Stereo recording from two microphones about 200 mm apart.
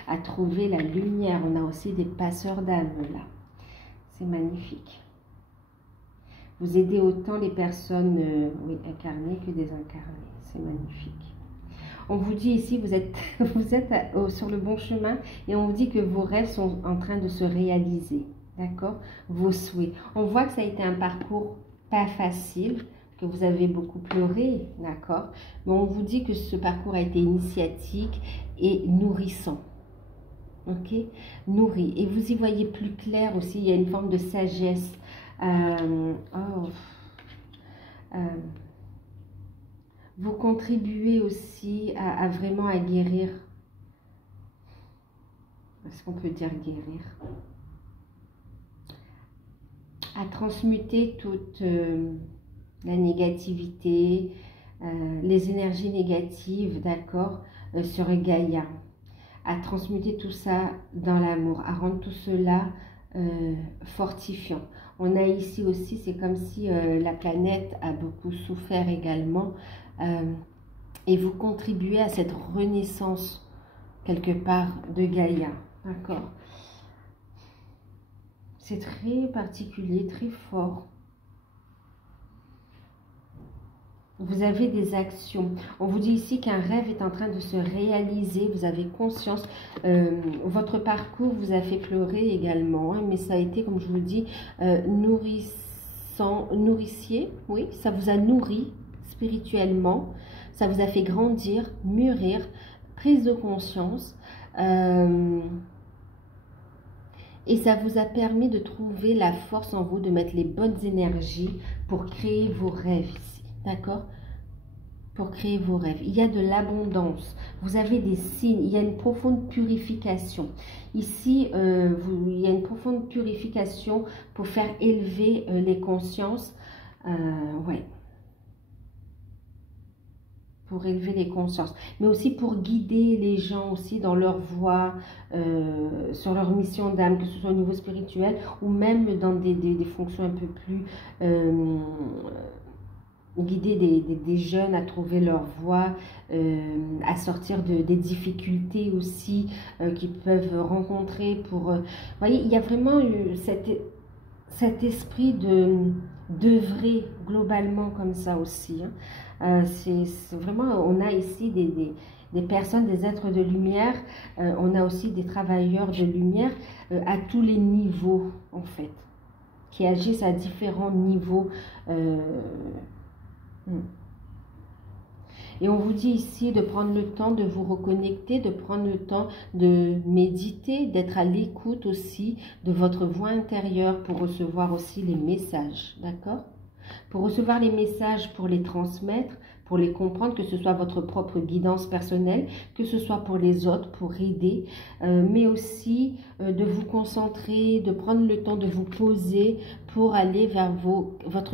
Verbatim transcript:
à trouver la lumière. On a aussi des passeurs d'âme là. C'est magnifique. Vous aidez autant les personnes euh, oui, incarnées que désincarnées. C'est magnifique. On vous dit ici, vous êtes, vous êtes à, oh, sur le bon chemin et on vous dit que vos rêves sont en train de se réaliser. D'accord? Vos souhaits. On voit que ça a été un parcours pas facile, que vous avez beaucoup pleuré, d'accord? Mais on vous dit que ce parcours a été initiatique et nourrissant. Ok? Nourri. Et vous y voyez plus clair aussi, il y a une forme de sagesse. Euh, oh, euh, vous contribuez aussi à, à vraiment à guérir. Est-ce qu'on peut dire guérir? À transmuter toute euh, la négativité, euh, les énergies négatives, d'accord, euh, sur Gaïa. À transmuter tout ça dans l'amour, à rendre tout cela euh, fortifiant. On a ici aussi, c'est comme si euh, la planète a beaucoup souffert également. Euh, et vous contribuez à cette renaissance, quelque part, de Gaïa. D'accord? C'est très particulier, très fort. Vous avez des actions. On vous dit ici qu'un rêve est en train de se réaliser. Vous avez conscience. Euh, votre parcours vous a fait pleurer également. Hein, mais ça a été, comme je vous le dis, euh, nourrissant, nourricier. Oui, ça vous a nourri spirituellement. Ça vous a fait grandir, mûrir, prise de conscience. Euh, Et ça vous a permis de trouver la force en vous, de mettre les bonnes énergies pour créer vos rêves ici. D'accord? Pour créer vos rêves. Il y a de l'abondance. Vous avez des signes. Il y a une profonde purification. Ici, euh, vous, il y a une profonde purification pour faire élever euh, les consciences. Euh, ouais. Pour élever les consciences, mais aussi pour guider les gens aussi dans leur voie, euh, sur leur mission d'âme, que ce soit au niveau spirituel ou même dans des, des, des fonctions un peu plus euh, guider des, des, des jeunes à trouver leur voie, euh, à sortir de, des difficultés aussi euh, qu'ils peuvent rencontrer. Pour, euh, vous voyez, il y a vraiment eu cet, cet esprit de d'œuvrer globalement comme ça aussi. Hein. Euh, c'est vraiment, on a ici des, des, des personnes, des êtres de lumière, euh, on a aussi des travailleurs de lumière euh, à tous les niveaux en fait, qui agissent à différents niveaux. Euh, et on vous dit ici de prendre le temps de vous reconnecter, de prendre le temps de méditer, d'être à l'écoute aussi de votre voix intérieure pour recevoir aussi les messages, d'accord? Pour recevoir les messages, pour les transmettre, pour les comprendre, que ce soit votre propre guidance personnelle, que ce soit pour les autres, pour aider, euh, mais aussi euh, de vous concentrer, de prendre le temps de vous poser pour aller vers vos, votre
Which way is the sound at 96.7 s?
40° right (ahead or behind).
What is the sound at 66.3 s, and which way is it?
A woman's voice, 15° right (ahead or behind).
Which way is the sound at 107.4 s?
40° right (ahead or behind).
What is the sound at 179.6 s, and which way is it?
A woman's voice, 40° right (ahead or behind).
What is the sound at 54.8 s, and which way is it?
A woman's voice, 35° right (ahead or behind).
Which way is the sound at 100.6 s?
40° right (ahead or behind).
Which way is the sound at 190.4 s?
35° right (ahead or behind).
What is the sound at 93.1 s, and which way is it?
A woman's voice, 40° right (ahead or behind).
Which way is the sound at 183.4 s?
40° right (ahead or behind).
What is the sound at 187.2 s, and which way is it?
A woman's voice, 35° right (ahead or behind).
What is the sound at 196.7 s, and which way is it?
A woman's voice, 40° right (ahead or behind).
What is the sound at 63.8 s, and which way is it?
A woman's voice, 35° right (ahead or behind).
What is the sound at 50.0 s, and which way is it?
A woman's voice, 35° right (ahead or behind).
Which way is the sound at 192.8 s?
35° right (ahead or behind).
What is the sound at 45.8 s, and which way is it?
A woman's voice, 35° right (ahead or behind).